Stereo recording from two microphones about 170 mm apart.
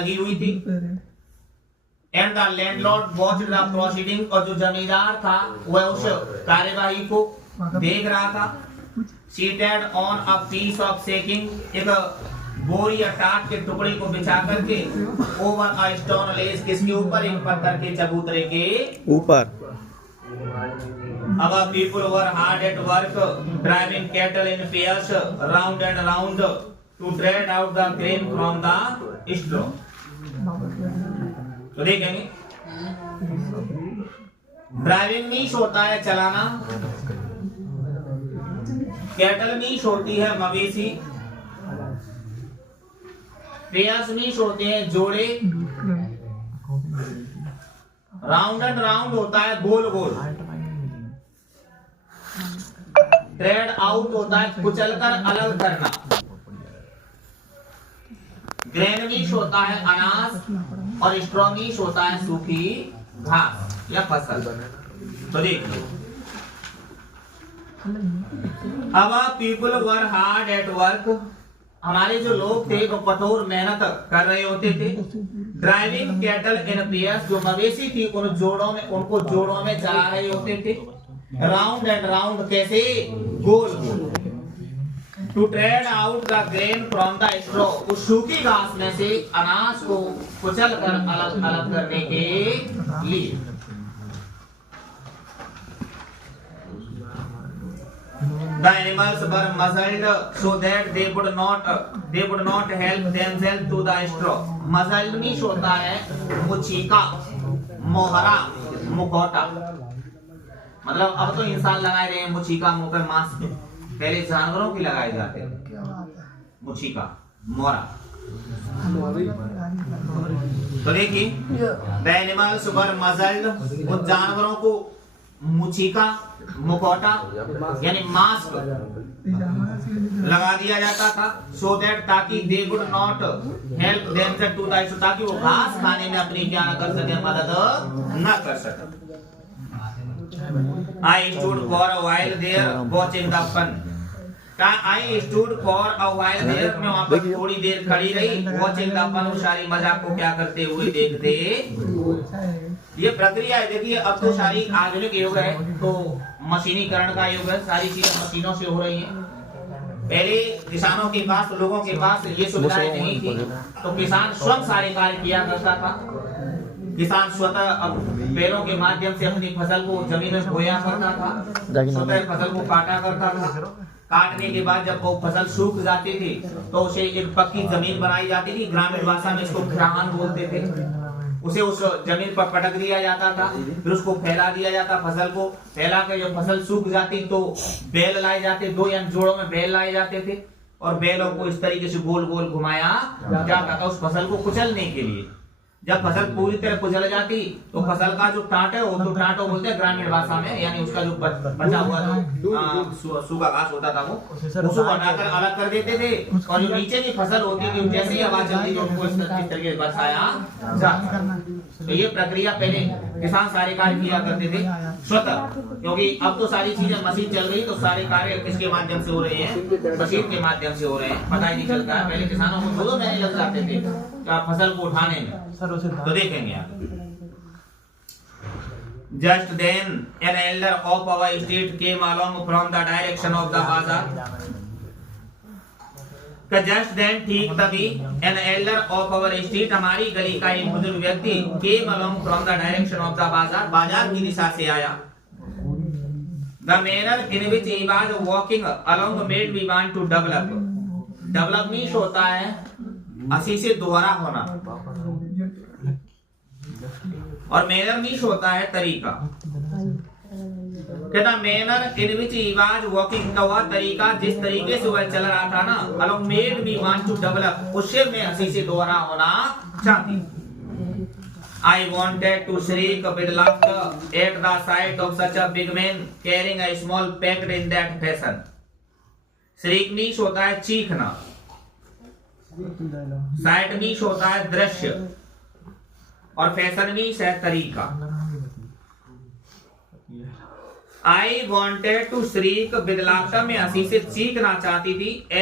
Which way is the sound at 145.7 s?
15° left (ahead or behind).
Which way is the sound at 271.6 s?
10° left (ahead or behind).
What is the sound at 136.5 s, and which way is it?
A man's voice, 15° left (ahead or behind).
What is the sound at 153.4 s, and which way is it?
A man's voice, 15° left (ahead or behind).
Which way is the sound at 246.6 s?
10° left (ahead or behind).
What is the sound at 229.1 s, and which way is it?
Speech, 10° left (ahead or behind).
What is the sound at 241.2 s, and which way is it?
Speech, 10° left (ahead or behind).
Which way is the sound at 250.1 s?
10° left (ahead or behind).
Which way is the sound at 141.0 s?
15° left (ahead or behind).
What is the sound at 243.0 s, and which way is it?
Speech, 10° left (ahead or behind).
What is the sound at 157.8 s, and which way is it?
Speech, 30° left (ahead or behind).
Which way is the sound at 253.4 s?
10° left (ahead or behind).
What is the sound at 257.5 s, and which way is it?
A man's voice, 10° left (ahead or behind).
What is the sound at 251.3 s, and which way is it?
A man's voice, 10° left (ahead or behind).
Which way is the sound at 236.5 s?
10° left (ahead or behind).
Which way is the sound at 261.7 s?
10° left (ahead or behind).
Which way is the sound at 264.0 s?
10° left (ahead or behind).